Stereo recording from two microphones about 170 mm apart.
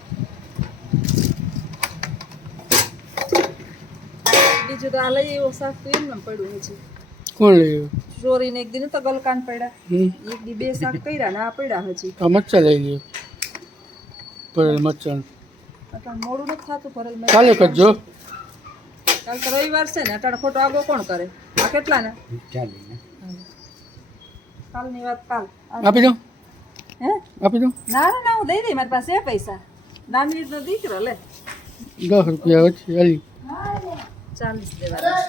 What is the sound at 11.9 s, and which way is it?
Speech, 35° right (ahead or behind).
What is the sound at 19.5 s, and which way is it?
Speech, 30° right (ahead or behind).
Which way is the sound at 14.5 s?
35° right (ahead or behind).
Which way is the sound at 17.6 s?
35° right (ahead or behind).